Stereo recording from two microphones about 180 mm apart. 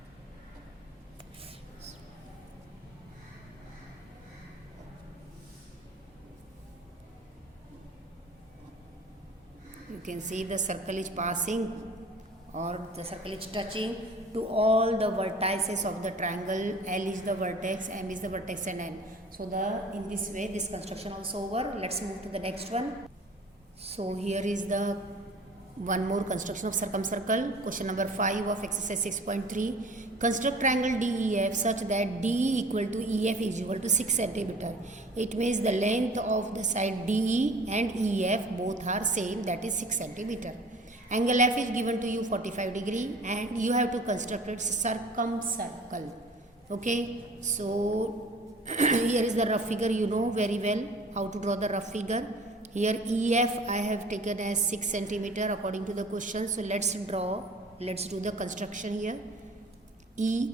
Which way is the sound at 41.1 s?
45° right (ahead or behind).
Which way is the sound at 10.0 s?
40° right (ahead or behind).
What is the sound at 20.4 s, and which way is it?
A woman's voice, 40° right (ahead or behind).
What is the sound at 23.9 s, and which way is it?
A woman's voice, 40° right (ahead or behind).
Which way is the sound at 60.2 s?
45° right (ahead or behind).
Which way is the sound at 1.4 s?
35° right (ahead or behind).